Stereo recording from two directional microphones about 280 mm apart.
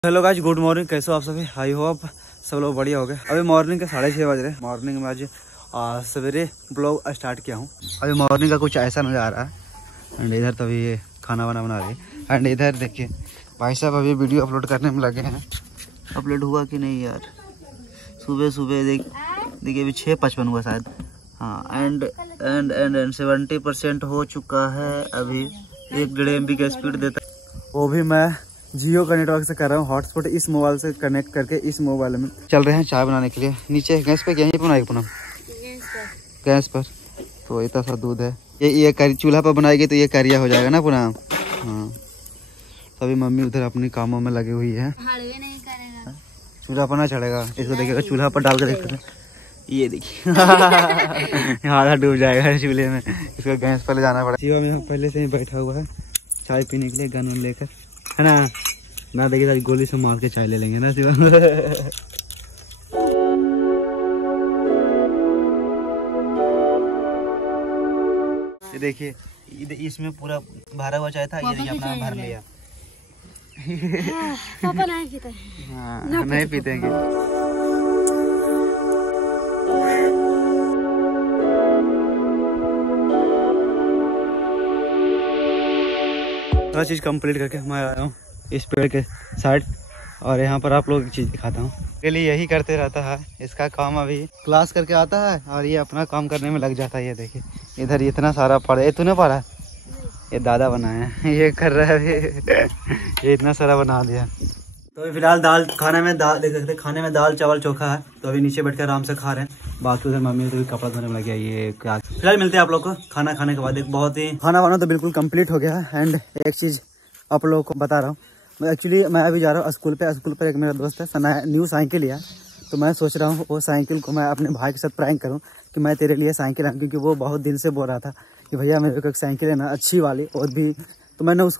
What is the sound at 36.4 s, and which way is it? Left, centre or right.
Speech, centre.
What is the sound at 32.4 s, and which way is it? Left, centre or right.
Speech, centre.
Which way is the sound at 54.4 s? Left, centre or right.
Left.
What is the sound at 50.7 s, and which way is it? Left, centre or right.
Speech, right.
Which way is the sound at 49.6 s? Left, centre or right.
Centre.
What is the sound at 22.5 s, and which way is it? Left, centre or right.
Speech, centre.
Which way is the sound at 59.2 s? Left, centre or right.
Left.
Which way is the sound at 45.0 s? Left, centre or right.
Right.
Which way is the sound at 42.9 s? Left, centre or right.
Centre.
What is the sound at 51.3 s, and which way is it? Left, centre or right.
Speech, centre.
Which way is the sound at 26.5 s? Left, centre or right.
Right.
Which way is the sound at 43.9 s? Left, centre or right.
Centre.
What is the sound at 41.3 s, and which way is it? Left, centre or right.
Insect, left.